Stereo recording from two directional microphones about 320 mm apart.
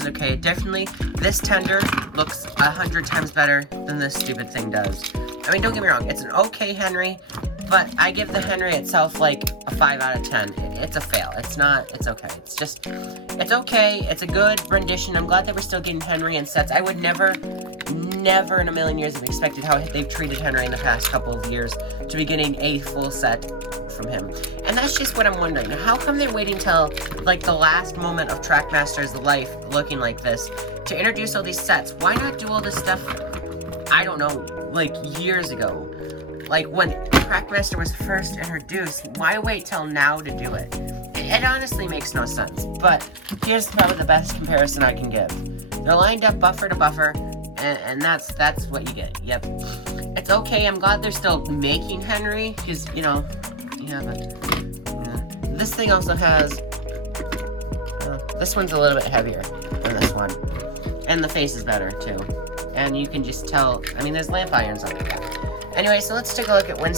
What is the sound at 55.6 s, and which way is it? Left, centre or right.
Speech, centre.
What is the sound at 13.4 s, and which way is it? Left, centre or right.
Speech, centre.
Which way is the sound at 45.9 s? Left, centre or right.
Centre.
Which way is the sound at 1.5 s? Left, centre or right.
Centre.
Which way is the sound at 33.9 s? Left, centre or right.
Centre.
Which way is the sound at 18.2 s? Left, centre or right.
Centre.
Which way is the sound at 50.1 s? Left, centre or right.
Centre.